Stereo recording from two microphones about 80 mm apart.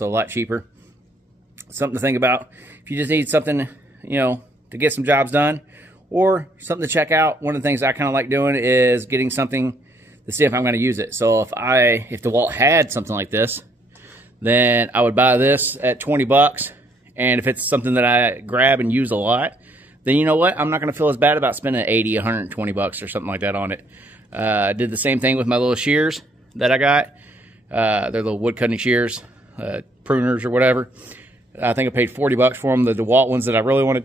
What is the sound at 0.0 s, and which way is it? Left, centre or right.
Speech, right.